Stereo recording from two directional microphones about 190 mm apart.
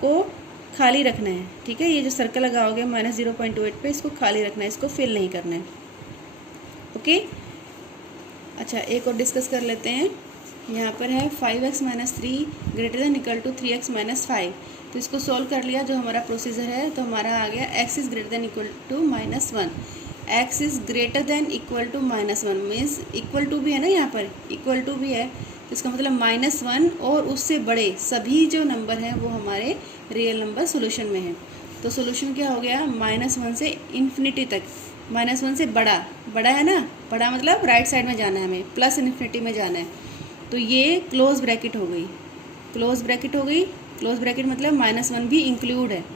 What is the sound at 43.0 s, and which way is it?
A woman's voice, 50° right (ahead or behind).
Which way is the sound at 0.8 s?
60° right (ahead or behind).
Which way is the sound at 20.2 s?
50° right (ahead or behind).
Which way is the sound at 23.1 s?
55° right (ahead or behind).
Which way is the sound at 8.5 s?
60° right (ahead or behind).